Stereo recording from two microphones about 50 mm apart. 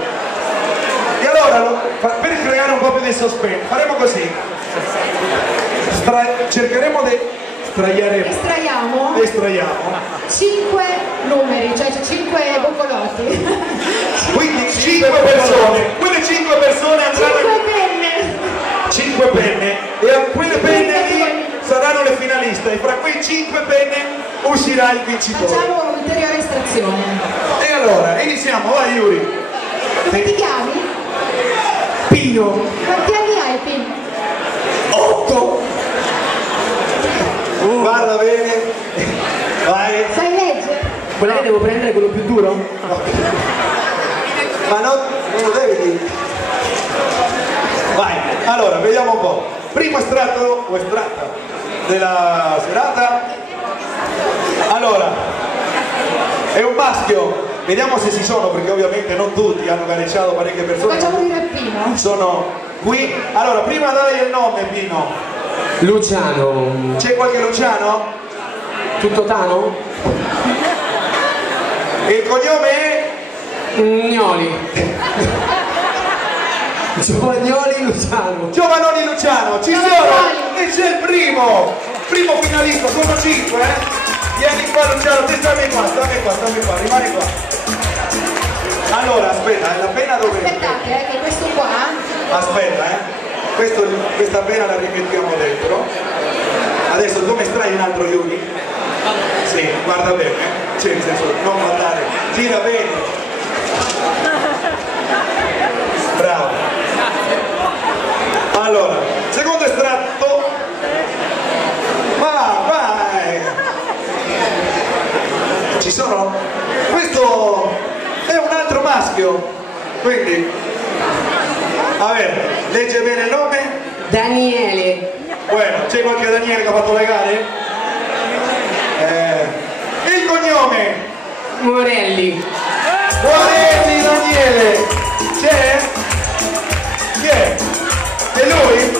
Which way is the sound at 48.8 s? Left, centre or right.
Right.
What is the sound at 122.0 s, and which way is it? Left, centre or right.
A man's voice, right.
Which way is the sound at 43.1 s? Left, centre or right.
Left.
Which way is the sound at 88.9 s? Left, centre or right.
Right.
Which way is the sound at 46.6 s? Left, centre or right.
Centre.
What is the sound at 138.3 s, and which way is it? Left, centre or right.
Music, right.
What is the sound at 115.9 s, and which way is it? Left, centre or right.
A man's voice, right.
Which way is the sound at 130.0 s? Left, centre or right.
Right.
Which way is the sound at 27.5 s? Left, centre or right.
Right.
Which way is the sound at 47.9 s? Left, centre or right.
Right.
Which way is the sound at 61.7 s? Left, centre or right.
Right.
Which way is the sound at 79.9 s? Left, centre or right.
Centre.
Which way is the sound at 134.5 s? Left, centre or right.
Right.